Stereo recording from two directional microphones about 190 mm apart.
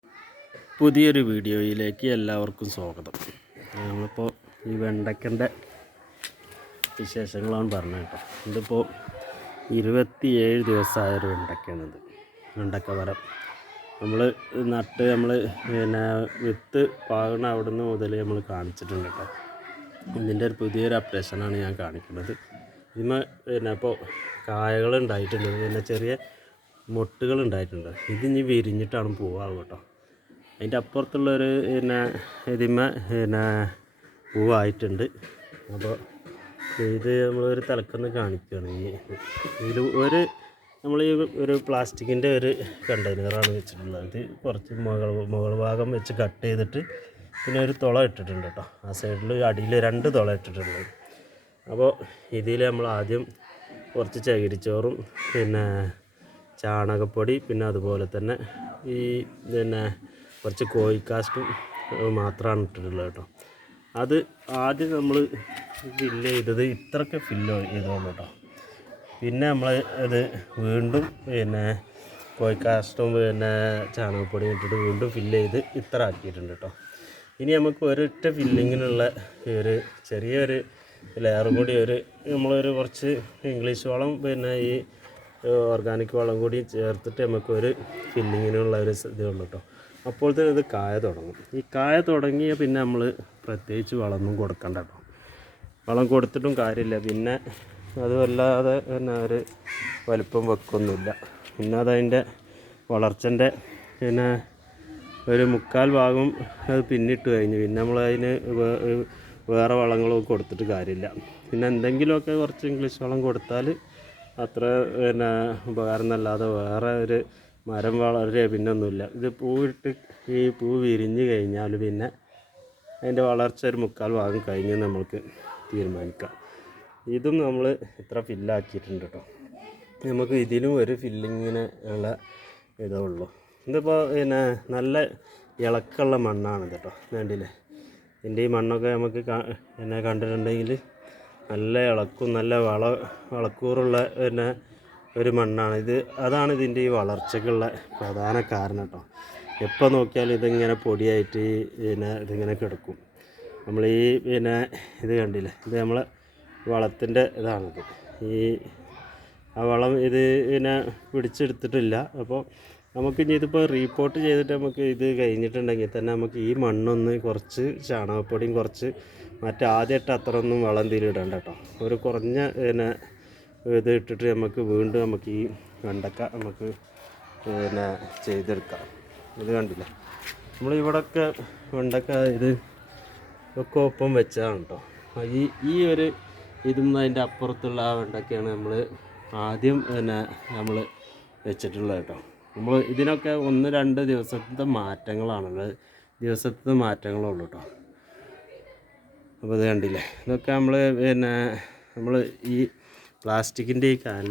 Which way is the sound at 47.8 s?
5° left (ahead or behind).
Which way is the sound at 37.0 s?
15° left (ahead or behind).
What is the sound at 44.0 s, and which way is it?
Speech, centre (ahead or behind).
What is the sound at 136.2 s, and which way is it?
A man's voice, 10° left (ahead or behind).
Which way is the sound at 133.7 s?
5° left (ahead or behind).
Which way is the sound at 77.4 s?
5° right (ahead or behind).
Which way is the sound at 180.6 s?
5° right (ahead or behind).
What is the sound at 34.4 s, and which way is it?
Speech, centre (ahead or behind).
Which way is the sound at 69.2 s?
Centre (ahead or behind).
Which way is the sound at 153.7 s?
5° right (ahead or behind).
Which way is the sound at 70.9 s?
10° right (ahead or behind).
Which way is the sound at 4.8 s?
5° right (ahead or behind).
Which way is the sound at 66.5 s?
5° right (ahead or behind).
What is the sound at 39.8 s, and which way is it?
Speech, 15° left (ahead or behind).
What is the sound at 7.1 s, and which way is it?
Speech, centre (ahead or behind).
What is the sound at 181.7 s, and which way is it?
A man's voice, centre (ahead or behind).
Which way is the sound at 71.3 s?
Centre (ahead or behind).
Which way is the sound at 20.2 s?
Centre (ahead or behind).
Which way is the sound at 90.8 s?
5° right (ahead or behind).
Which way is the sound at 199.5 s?
Centre (ahead or behind).